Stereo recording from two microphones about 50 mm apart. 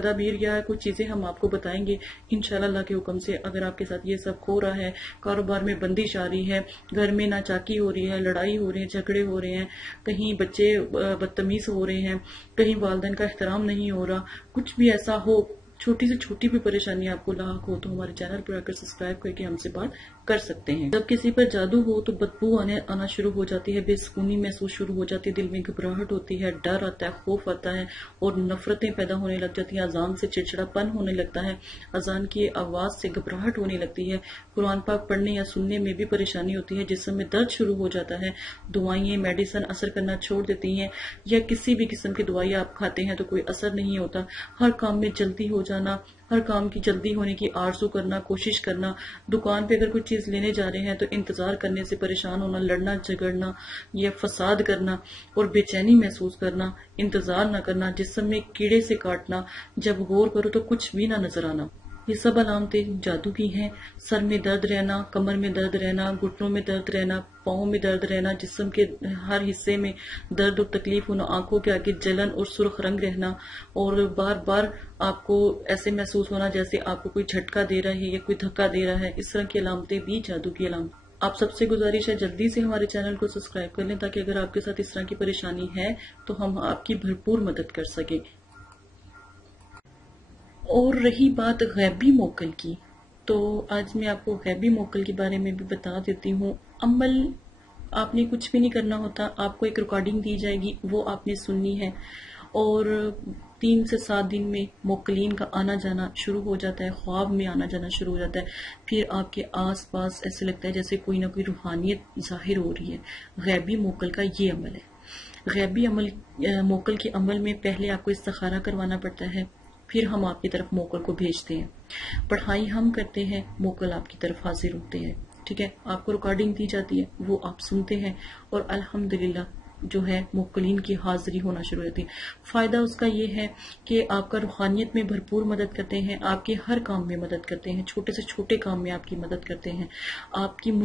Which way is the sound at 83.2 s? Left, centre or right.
Right.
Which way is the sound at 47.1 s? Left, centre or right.
Centre.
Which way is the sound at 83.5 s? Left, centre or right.
Centre.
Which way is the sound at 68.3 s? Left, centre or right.
Centre.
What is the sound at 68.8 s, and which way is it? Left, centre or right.
A woman's voice, centre.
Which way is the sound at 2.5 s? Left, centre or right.
Centre.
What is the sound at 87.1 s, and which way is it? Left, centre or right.
Speech, centre.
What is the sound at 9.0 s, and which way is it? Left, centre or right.
Speech, centre.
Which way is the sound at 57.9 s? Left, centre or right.
Centre.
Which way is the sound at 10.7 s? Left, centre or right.
Centre.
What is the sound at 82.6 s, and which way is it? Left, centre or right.
Speech, centre.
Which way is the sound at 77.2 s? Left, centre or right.
Right.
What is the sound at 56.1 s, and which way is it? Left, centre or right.
Speech, right.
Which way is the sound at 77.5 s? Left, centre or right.
Centre.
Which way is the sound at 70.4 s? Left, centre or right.
Centre.